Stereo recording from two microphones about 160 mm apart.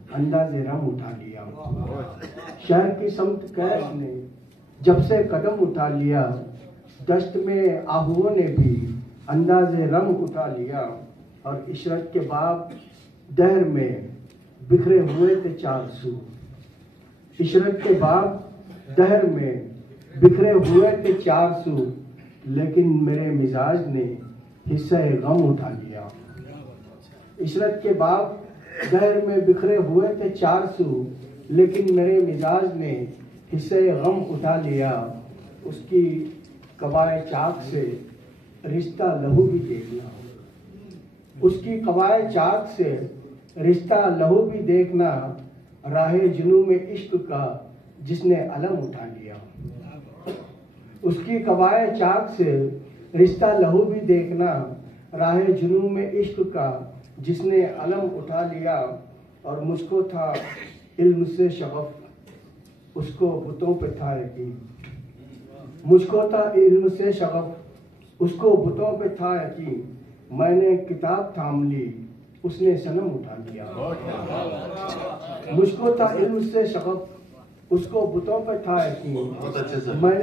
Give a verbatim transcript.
अंदाजे रम उठा लिया। शहर की समत कैश ने जब से कदम उठा लिया, दश्त में आहुओं ने भी अंदाजे रम उठा लिया। और इशरत के बाब दहर में बिखरे हुए थे चार सू, इशरत के बाब दहर में बिखरे हुए थे चार सू, लेकिन मेरे मिजाज ने हिस्सा गम उठा लिया। इशरत के बाब दहर में बिखरे हुए थे चार सू, लेकिन मेरे मिजाज ने हिस्से गम उठा लिया। उसकी कबाए चाक से रिश्ता लहू भी देखना, उसकी कबाए चाक से रिश्ता लहू भी देखना, राहे जुनू में इश्क का जिसने अलम उठा लिया। उसकी कबाए चाक से रिश्ता लहू भी देखना, राहे जुनू में इश्क का जिसने अलम उठा लिया। और मुझको था इल्म से शगफ, उसको बुतों पे था यकीन। मुझको था इल्म से शगफ, उसको बुतों पे था यकीन। मैंने किताब थाम ली, उसने सनम उठा लिया। मुझको था इल्म से शगफ, उसको बुतों पे था यकीन।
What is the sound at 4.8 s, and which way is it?
A man's voice, 30° left (ahead or behind).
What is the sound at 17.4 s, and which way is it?
A man's voice, 25° left (ahead or behind).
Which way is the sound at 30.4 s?
35° left (ahead or behind).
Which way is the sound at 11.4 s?
30° left (ahead or behind).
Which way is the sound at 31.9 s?
45° left (ahead or behind).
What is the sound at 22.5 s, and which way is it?
A man's voice, 35° left (ahead or behind).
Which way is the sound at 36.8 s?
40° left (ahead or behind).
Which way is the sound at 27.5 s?
25° left (ahead or behind).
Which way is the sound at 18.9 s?
30° left (ahead or behind).